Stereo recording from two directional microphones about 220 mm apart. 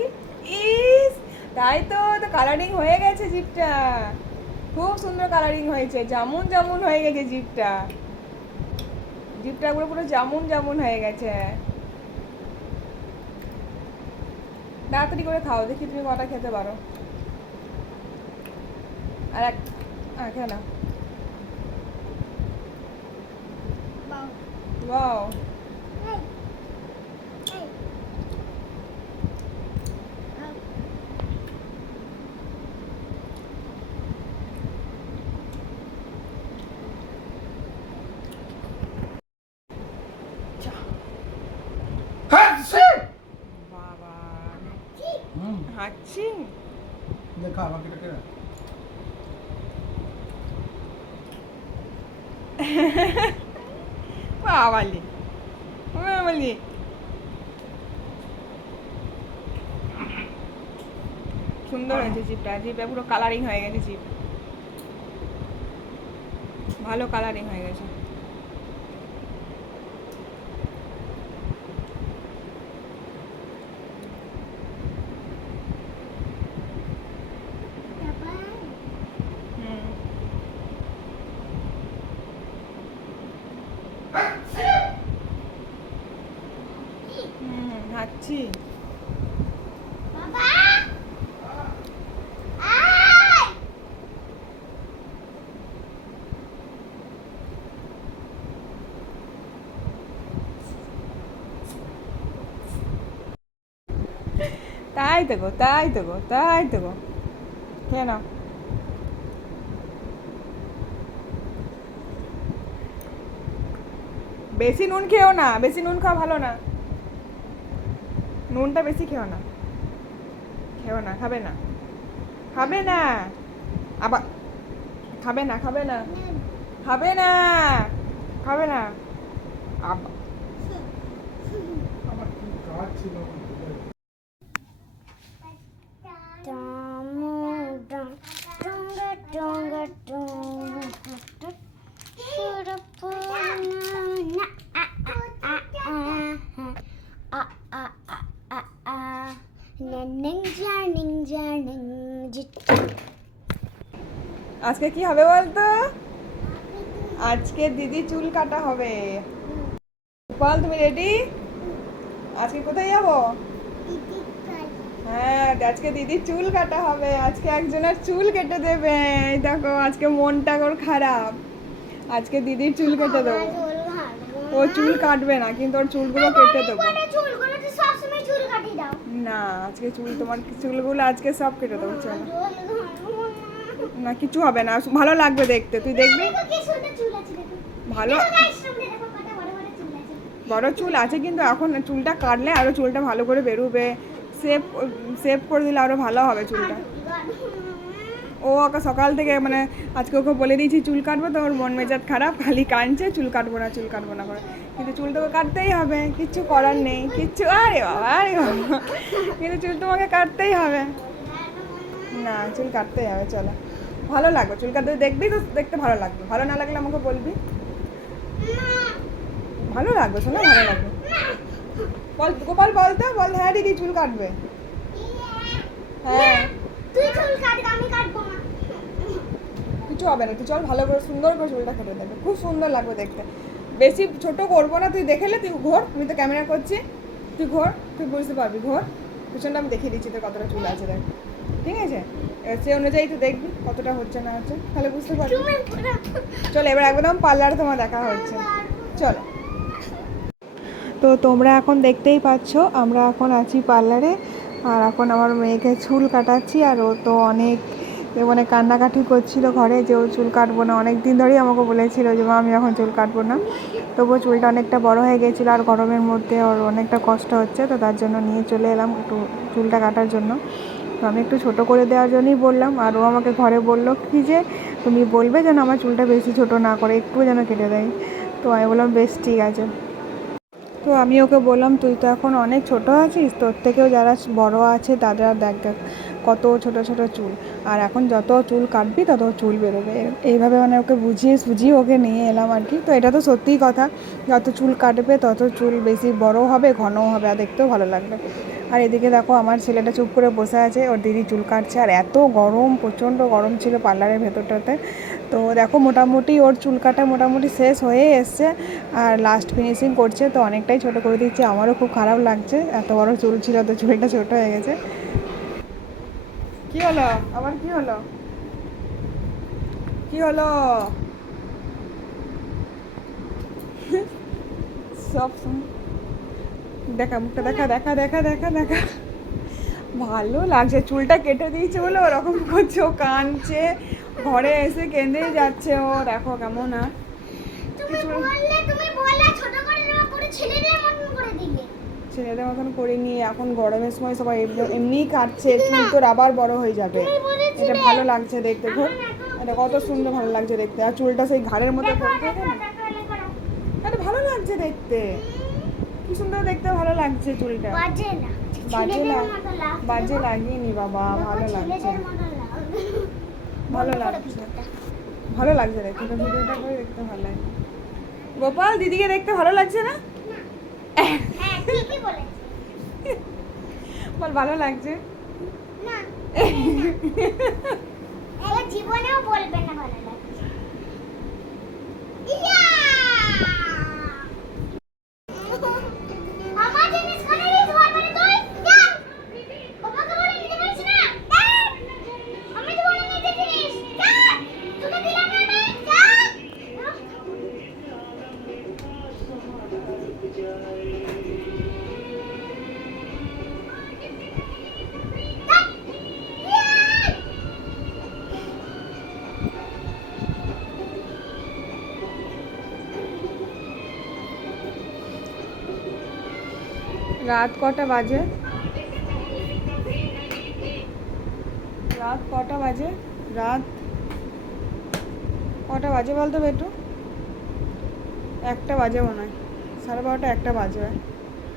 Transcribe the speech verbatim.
ইস তাই তো তো কালারিং হয়ে গেছে জিপটা, খুব সুন্দর কালারিং হয়েছে, জামুন জামুন হয়ে গেছে জিপটা, জিপটা পুরো পুরো জামুন জামুন হয়ে গেছে। তাড়াতাড়ি করে খাও, দেখি তুমি কটা খেতে পারো। আর এক খেয়ে নাও। ওয়াও হাঁচি দেখা আমাকে এটা কেন বাবালি বাবালি সুন্দর হয়েছে জিপটা, জিপটা পুরো কালারিং হয়ে গেছে, জিপ ভালো কালারিং হয়ে গেছে। হাঁচি বাবা আই তাই তো গো তাই তো গো তাই তো গো খেয়ে নাও। বেশি নুন খেও না, বেশি নুন খাওয়া ভালো না, নুনটা বেশি খেও না, খেও না, খাবে না, খাবে না, আবার খাবে না, খাবে না, খাবে না, খাবে না, আবার আমার কি কাজ ছিল। আজকে কি হবে বলতো, আজকে দিদি চুল কাটা হবে। বল তুমি রেডি? আজকে কোথায় যাবো? হ্যাঁ আজকে দিদি চুল কাটা হবে, আজকে একজনের চুল কেটে দেবে। দেখো আজকে মনটা ওর খারাপ, আজকে দিদির চুল কেটে দেবো। ও চুল কাটবে না কিন্তু ওর চুলগুলো কেটে দেবো। না আজকে চুল, তোমার চুলগুলো আজকে সব কেটে দেবো। চলো না কিছু হবে না, ভালো লাগবে দেখতে, তুই দেখবি ভালো। বড় চুল আছে কিন্তু এখন চুলটা কাটলে আরো চুলটা ভালো করে বেরোবে, সেভ সেভ করে দিলে আরো ভালো হবে চুলটা। ও ওকে সকাল থেকে মানে আজকে ওকে বলে দিয়েছি চুল কাটবো, তো ওর মন মেজাজ খারাপ, খালি কাঁদছে চুল কাটবো না চুল কাটবো না করে। কিন্তু চুল তোকে কাটতেই হবে, কিচ্ছু করার নেই, কিচ্ছু আরে বাবা আরে বাবা, কিন্তু চুল তোমাকে কাটতেই হবে। না চুল কাটতেই হবে, চলো ভালো লাগবে চুল কাটতে, দেখবি তো দেখতে ভালো লাগবে, ভালো না লাগলে আমাকে বলবি। ভালো লাগবে শোনা, ভালো লাগবে। বল গোপাল বলতে বল, হ্যাঁ দিদি চুল কাটবে। হ্যাঁ তুই চুল কাটবি, আমি কাটবো না, কিছু হবে না, তুই চল ভালো করে সুন্দর করে চুলটা কেটে দেবে, খুব সুন্দর লাগবে দেখতে। বেশি ছোট করবো না, তুই দেখেলে তুই ঘোর, আমি তো ক্যামেরা করছি, তুই ঘোর, তুই বুঝতে পারবি, ঘোর পিছনটা আমি দেখিয়ে দিচ্ছি তোর কতটা চুল আছে দেখ, ঠিক আছে? সে অনুযায়ী তুই দেখবি কতটা হচ্ছে না হচ্ছে, তাহলে বুঝতে পারবি। চলো এবার একদম পার্লারে তোমার দেখা হচ্ছে, চলো। তো তোমরা এখন দেখতেই পাচ্ছ আমরা এখন আছি পার্লারে, আর এখন আমার মেয়েকে চুল কাটাচ্ছি। আর ও তো অনেক মানে কান্নাকাটি করছিল ঘরে যে ও চুল কাটবো না, অনেক দিন ধরেই আমাকে বলেছিল যে মা আমি এখন চুল কাটবো না, তবুও চুলটা অনেকটা বড় হয়ে গেছিলো আর গরমের মধ্যে ওর অনেকটা কষ্ট হচ্ছে, তো তার জন্য নিয়ে চলে এলাম একটু চুলটা কাটার জন্য। তো আমি একটু ছোটো করে দেওয়ার জন্যই বললাম, আর ও আমাকে ঘরে বললো কি যে তুমি বলবে যেন আমার চুলটা বেশি ছোটো না করে, একটু যেন কেটে দেয়। তো আমি বললাম বেশ ঠিক আছে। তো আমি ওকে বললাম তুই তো এখন অনেক ছোট আছিস, তোর থেকেও যারা বড় আছে তারা দেখ কত ছোট ছোট চুল, আর এখন যত চুল কাটবি তত চুল বেরোবে, এইভাবে মানে ওকে বুঝিয়ে সুঝিয়ে ওকে নিয়ে এলাম আর কি। তো এটা তো সত্যিই কথা, যত চুল কাটবে তত চুল বেশি বড় হবে, ঘনও হবে, আর দেখতেও ভালো লাগবে। আর এদিকে দেখো আমার ছেলেটা চুপ করে বসে আছে, ওর দিদি চুল কাটছে, আর এত গরম, প্রচণ্ড গরম ছিল পার্লারের ভেতরটাতে। তো দেখো মোটামুটি ওর চুল কাটা মোটামুটি শেষ হয়ে এসছে, আর লাস্ট ফিনিশিং করছে, তো অনেকটাই ছোটো করে দিচ্ছে। আমারও খুব খারাপ লাগছে, এত বড় চুল ছিল তো চুলটা ছোটো হয়ে গেছে। কি হলো আবার, কি হলো কি হলো সব দেখা, মুখটা দেখা দেখা দেখা দেখা দেখা ভালো লাগছে। চুলটা কেটে দিয়েছে বলে ওরকম করছে, ও কাঁদছে, ঘরে এসে কেঁদেই যাচ্ছে ও, দেখো কেমন। আর ছেলেদের মতন করে নিয়ে এখন গরমের সময় সবাই এমনিই কাটছে, চুল তোর আবার বড় হয়ে যাবে, এটা ভালো লাগছে দেখতে, খুব এটা কত সুন্দর ভালো লাগছে দেখতে। আর চুলটা সেই ঘাড়ের মতো পড়ে থাকে না, এটা ভালো লাগছে দেখতে, কি সুন্দর দেখতে ভালো লাগছে চুলটা, বাজে বাজে লাগেনি বাবা, ভালো লাগছে ভালো লাগছে ভালো লাগছে দেখতে, ভিডিওটা করে দেখতে ভালো লাগে। গোপাল দিদিকে দেখতে ভালো লাগছে না? বল ভালো লাগছে না, জীবনেও বলবে না ভালো লাগছে। আমার জিনিস খানে রিস মারবে তুই, বাবাকে বলে নিতে পারিস না, আমি তো বলে নিতে জিনিস তোকে দিলাম না আমি, রাত কটা বাজে? রাত কটা বাজে? রাত কটা বাজে বলতো বেটু? একটা বাজে মনে হয়, সাড়ে বারোটা একটা বাজবে।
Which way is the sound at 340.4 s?
20° left (ahead or behind).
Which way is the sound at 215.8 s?
10° left (ahead or behind).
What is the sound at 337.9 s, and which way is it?
A child's voice, 15° left (ahead or behind).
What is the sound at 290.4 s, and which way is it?
Speech, 20° right (ahead or behind).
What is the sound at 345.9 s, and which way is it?
A woman's voice, 20° left (ahead or behind).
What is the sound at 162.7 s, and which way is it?
A woman's voice, 50° left (ahead or behind).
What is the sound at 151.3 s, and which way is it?
Child singing, 15° left (ahead or behind).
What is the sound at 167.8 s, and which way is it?
A woman's voice, 20° left (ahead or behind).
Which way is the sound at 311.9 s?
20° right (ahead or behind).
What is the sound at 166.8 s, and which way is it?
A woman's voice, 20° left (ahead or behind).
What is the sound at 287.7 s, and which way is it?
Speech, 20° right (ahead or behind).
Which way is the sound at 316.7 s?
Centre (ahead or behind).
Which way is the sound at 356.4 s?
5° left (ahead or behind).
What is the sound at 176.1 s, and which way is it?
A child's voice, 5° left (ahead or behind).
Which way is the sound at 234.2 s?
40° left (ahead or behind).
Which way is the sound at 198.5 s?
10° left (ahead or behind).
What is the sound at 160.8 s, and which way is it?
Speech, 35° left (ahead or behind).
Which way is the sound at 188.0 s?
15° left (ahead or behind).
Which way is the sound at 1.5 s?
10° left (ahead or behind).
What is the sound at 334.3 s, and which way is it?
A woman's voice, centre (ahead or behind).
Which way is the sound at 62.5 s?
10° left (ahead or behind).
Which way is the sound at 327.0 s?
Centre (ahead or behind).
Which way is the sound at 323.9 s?
10° left (ahead or behind).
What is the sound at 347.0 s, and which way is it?
A child's voice, 10° right (ahead or behind).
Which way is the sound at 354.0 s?
10° left (ahead or behind).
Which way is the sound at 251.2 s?
35° right (ahead or behind).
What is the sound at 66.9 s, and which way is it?
Speech, 5° left (ahead or behind).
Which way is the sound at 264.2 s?
10° right (ahead or behind).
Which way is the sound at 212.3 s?
15° left (ahead or behind).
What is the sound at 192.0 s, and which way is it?
A woman's voice, 15° left (ahead or behind).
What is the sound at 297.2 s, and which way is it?
A woman's voice, 25° right (ahead or behind).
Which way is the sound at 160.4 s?
20° left (ahead or behind).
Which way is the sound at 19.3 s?
10° left (ahead or behind).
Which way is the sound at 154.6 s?
10° left (ahead or behind).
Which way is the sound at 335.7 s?
5° left (ahead or behind).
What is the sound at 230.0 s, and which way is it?
A woman's voice, 20° left (ahead or behind).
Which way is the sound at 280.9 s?
30° right (ahead or behind).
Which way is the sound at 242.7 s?
30° left (ahead or behind).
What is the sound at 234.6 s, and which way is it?
A woman's voice, 25° left (ahead or behind).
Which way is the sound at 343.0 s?
15° left (ahead or behind).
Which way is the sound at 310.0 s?
20° right (ahead or behind).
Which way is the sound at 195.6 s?
10° left (ahead or behind).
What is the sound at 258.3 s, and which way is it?
Speech, 20° right (ahead or behind).